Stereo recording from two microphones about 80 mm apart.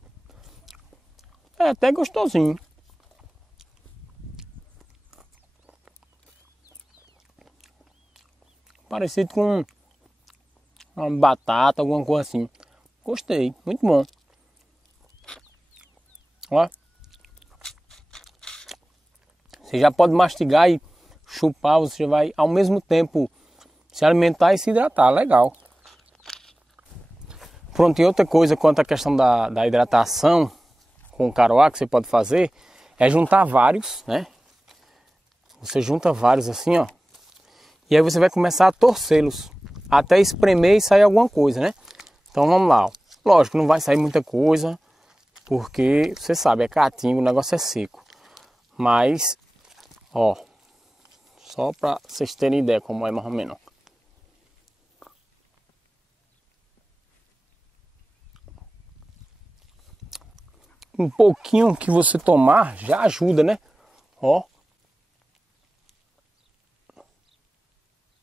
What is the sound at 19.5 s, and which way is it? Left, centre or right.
Speech, centre.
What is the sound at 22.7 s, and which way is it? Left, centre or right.
Speech, centre.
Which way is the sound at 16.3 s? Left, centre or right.
Centre.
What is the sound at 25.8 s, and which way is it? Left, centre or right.
Walk, centre.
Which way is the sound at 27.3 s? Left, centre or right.
Centre.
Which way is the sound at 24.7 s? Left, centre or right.
Centre.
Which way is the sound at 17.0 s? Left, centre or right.
Centre.